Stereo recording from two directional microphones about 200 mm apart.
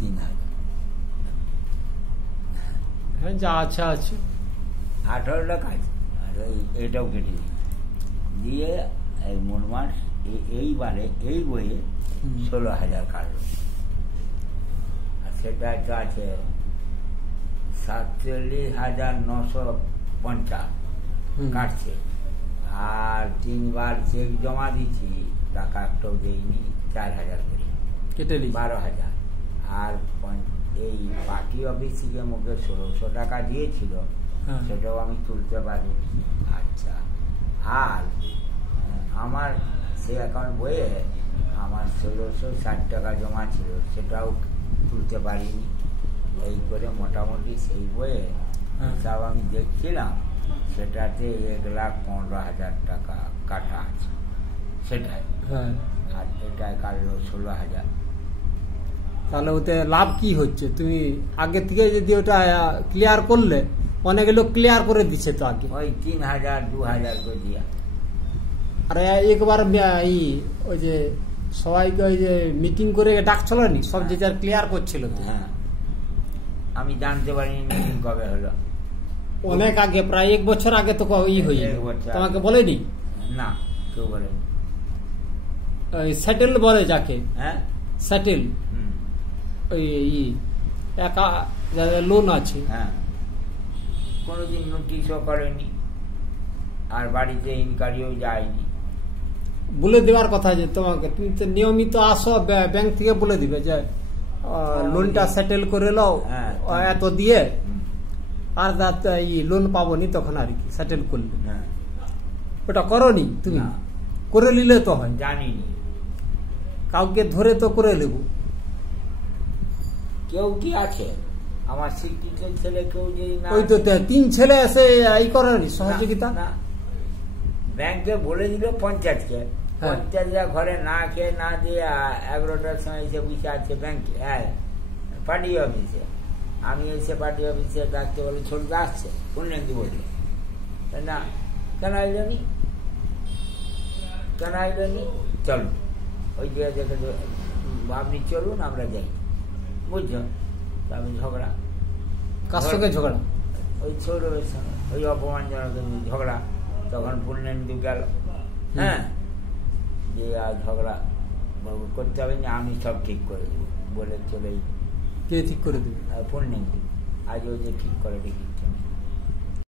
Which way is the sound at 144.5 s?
10° left (ahead or behind).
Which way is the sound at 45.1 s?
10° left (ahead or behind).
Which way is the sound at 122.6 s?
10° left (ahead or behind).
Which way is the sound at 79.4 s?
25° left (ahead or behind).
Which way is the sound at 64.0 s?
15° left (ahead or behind).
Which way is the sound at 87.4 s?
Centre (ahead or behind).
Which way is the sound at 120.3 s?
25° left (ahead or behind).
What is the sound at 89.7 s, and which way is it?
A man's voice, 25° left (ahead or behind).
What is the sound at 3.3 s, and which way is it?
A man's voice, 5° left (ahead or behind).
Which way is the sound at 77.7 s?
30° left (ahead or behind).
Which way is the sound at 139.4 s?
25° left (ahead or behind).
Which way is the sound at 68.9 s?
20° left (ahead or behind).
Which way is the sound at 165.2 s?
15° left (ahead or behind).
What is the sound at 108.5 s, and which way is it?
A man's voice, 15° left (ahead or behind).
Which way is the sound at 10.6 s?
5° left (ahead or behind).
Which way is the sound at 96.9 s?
10° left (ahead or behind).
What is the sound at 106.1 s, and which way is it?
Speech, 15° left (ahead or behind).